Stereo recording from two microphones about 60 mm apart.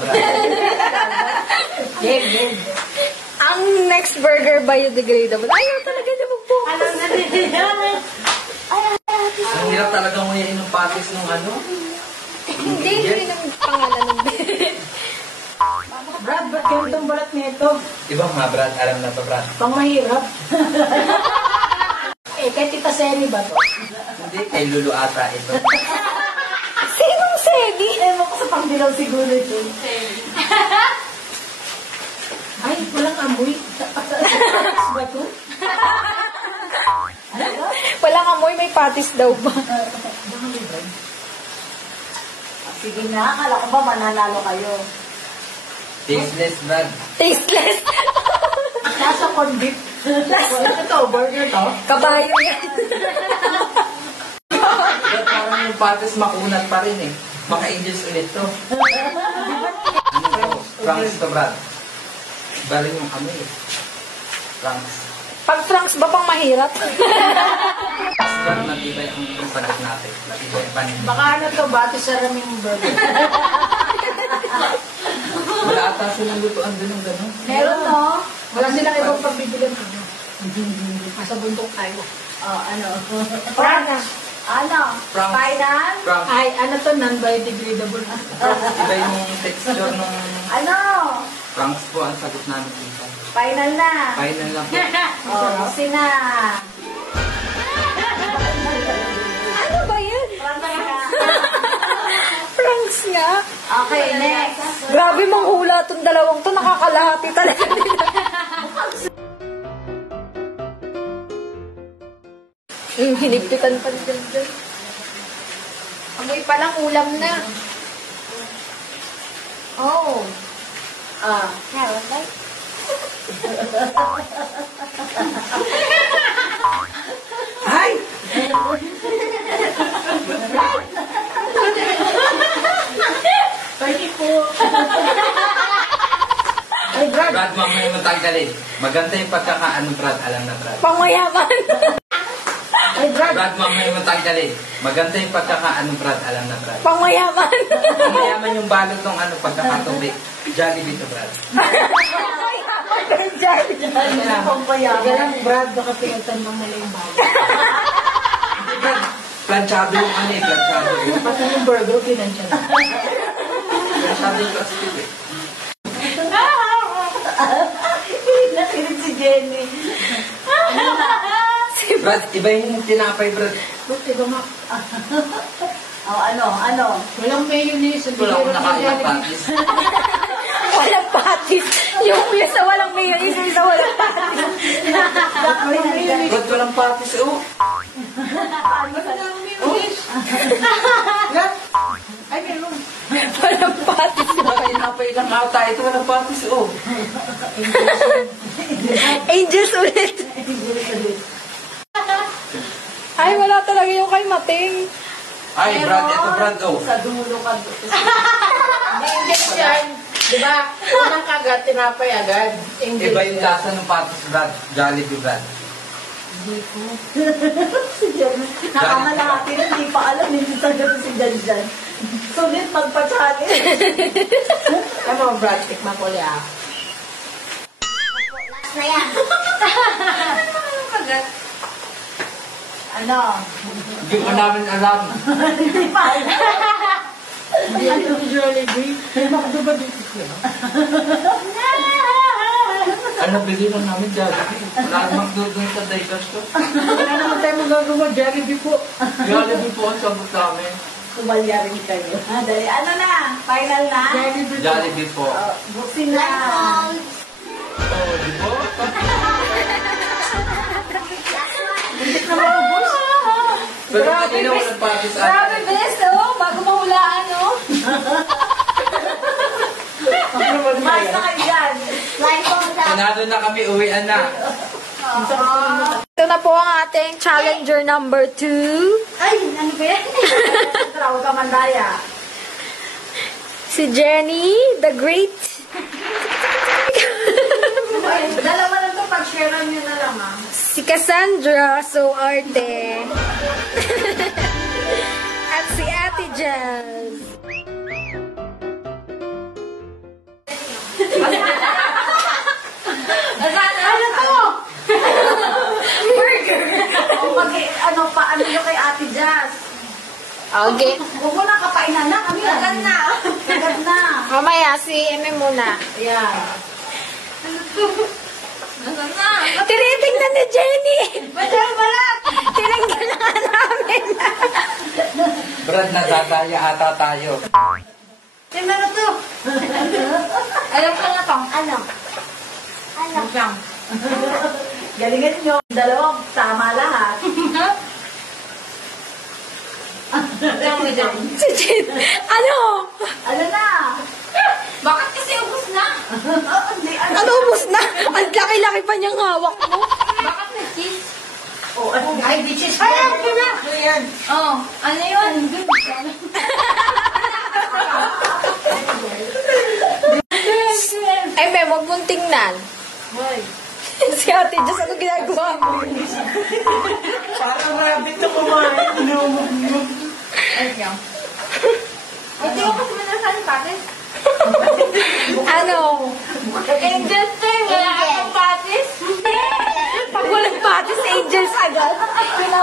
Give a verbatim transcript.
Ang next burger biodegradable. Ayaw talaga niya mag-focus. Alam na niya. Ang hirap talaga nguyain ng patis ng ano? Hindi, hindi ng pangalan ng Brad, ba't ganitong balat nito? Diba nga, Brad? Alam na to, Brad. Pang mahirap. Eh, kay Tita Seni ba to? Hindi, kay Lulu ata ito. Sinong Seni? Ewan ko sa pangdilaw siguro ito. Ay, walang amoy. Ba to? Walang amoy, may patis daw ba? Sige na, akala ko ba mananalo kayo? Tasteless, Brad. Tasteless? Nasa corn beef. Ano to? Burger to? Kabayo yan. Parang yung patis makunat pa rin eh. Maka-angels ulit to. Ano to? Franks to, Brad. Bali yung kami eh. Franks. Pag Franks ba pang mahirap? Brad, matibay ang pagat natin. Matibay ang panin. Baka ano to? Bati sa raming burger. Wala ata silang lutuan din ng gano'n. Meron no? Wala silang ibang pagbibilan. Nasa bundok tayo. Oh, ano? Franks. Ano? Final? Ay, ano to? Non-biodegradable. Iba yung texture ng... Ano? Franks po ang sagot namin dito. Final na. Final na po. Oh, sina. Ano ba yun? Franks nga. Franks nga. Okay, next. Grabe mang hula itong dalawang to. Nakakalahati talaga nila. Hmm, hinigpitan pa dyan dyan. Amoy palang ulam na. Oh. Ah. Carrot light. Ay! Pwede po. Ay, Brad. Brad, mamaya matanggalin. Maganda yung pagkakaano, Brad. Alam na, Brad. Pangmayaman. Ay, Brad. Brad, mamaya matanggalin. Maganda yung pagkakaano, Brad. Alam na, Brad. Pangmayaman. Pangmayaman yung balot ng ano, pagkakatubig. Jollibee to, Brad. Pangmayaman. Jollibee. Pangmayaman. Galang, Brad, baka pinagtan mo mali yung balot. Brad, planchado yung ano eh, planchado. Pati yung burger, pinansya na. Planchado yung plastic eh. Nakinig si Jenny. Brad, iba yung tinapay, Brad. Brad, iba ma. Oh, ano, ano? Walang mayonnaise. Wala akong nakain ng patis. Walang patis. Yung isa walang mayonnaise, yung isa walang patis. Brad, walang patis, oh. Walang mayonnaise. Ay, meron. Walang patis. Tinapay lang ata. Ito walang patis, oh. Angels ulit. Angels ulit. Ay, wala talaga yung kay Mating. Ay, Brad, ito Brad, oh. Sa dulo ka. English yan. Diba? Unang kagat, tinapay agad. English. Iba yung lasa ng patos, Brad. Jollibee, Brad. Hindi ko. Nakamalaki na, hindi pa alam. Hindi talaga si Jan Jan. Sulit magpa-challenge. Ano, Brad? Tikman ko liya. Last na yan. Ano kagat? Ano? Hindi ko namin alam. Hindi pa alam. Hindi ito si Jollibee. May makdo ba dito siya? Ano, bili lang namin Jollibee. Wala namang doon sa Dicers ko. Wala naman tayo magagawa. Jollibee po. Jollibee po ang sagot namin. Kumalya rin kayo. Ah, dali. Ano na? Final na? Jollibee, Jollibee po. Uh, buksin na. Oh, di po? Hindi na maubos. Pero hindi na walang patis. Grabe, best, oh. Bago mahulaan, oh. Mais na kayo dyan. Panado na kami, uwian na. Ito na po ang ating challenger number two. Ay, ano ba yan? Tawag ka mandaya. Si Jenny, the Great. Dalawa lang ito, pag-share nyo na lang, ah. Si Cassandra, so arte. At si Ate Jazz. Ano to? Burger. Ano pa, ano yung kay Ate Jazz? Okay. Huwag mo na kapainan na kami. Agad na. Agad na. Mamaya, si Eme muna. Ayan. Ano to? Agad na. Tinitingnan ni Jenny. Badyang balat. Tinanggal na namin. Brad, natataya ata tayo. Tingnan na to. Alam ko na to. Ano? Ano? Ano? Galingan nyo. Dalawang tama lahat. Si Jen. Ano? Ano na? Bakit kasi ubus na? Ano ubus na? Ang laki-laki pa niyang hawak mo. Bakit may cheese? Oh, ay, di cheese. Ay, ano na? Oh, ano yun? Ay, may wag mong tingnan. Hoy. Si Ate Jess, ano ginagawa mo? Parang rabbit na kumain. Inumog-mog. Ay, yan. Ay, di ko kasi manasali patis. Ano? Angels to eh. Wala akong patis. Pag walang patis, angels agad.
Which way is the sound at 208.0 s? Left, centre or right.
Centre.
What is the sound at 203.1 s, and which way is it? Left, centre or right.
A woman's voice, left.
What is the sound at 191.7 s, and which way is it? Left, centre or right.
Music, centre.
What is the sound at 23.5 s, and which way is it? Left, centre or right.
Speech, centre.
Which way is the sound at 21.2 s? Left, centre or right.
Centre.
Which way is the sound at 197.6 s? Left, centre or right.
Centre.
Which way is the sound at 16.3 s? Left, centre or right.
Centre.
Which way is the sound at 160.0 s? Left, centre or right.
Centre.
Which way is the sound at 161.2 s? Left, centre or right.
Centre.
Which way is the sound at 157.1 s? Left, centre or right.
Left.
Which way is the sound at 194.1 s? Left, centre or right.
Centre.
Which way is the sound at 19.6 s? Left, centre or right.
Right.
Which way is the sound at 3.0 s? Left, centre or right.
Left.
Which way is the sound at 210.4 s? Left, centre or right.
Centre.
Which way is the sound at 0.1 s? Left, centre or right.
Centre.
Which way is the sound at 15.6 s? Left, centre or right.
Centre.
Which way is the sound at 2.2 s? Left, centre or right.
Left.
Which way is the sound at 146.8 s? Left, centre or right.
Left.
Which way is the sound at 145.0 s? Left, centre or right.
Centre.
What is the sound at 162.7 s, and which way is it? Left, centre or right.
Speech, centre.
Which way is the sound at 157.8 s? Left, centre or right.
Centre.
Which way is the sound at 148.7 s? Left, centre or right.
Centre.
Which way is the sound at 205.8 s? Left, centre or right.
Centre.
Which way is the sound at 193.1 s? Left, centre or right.
Left.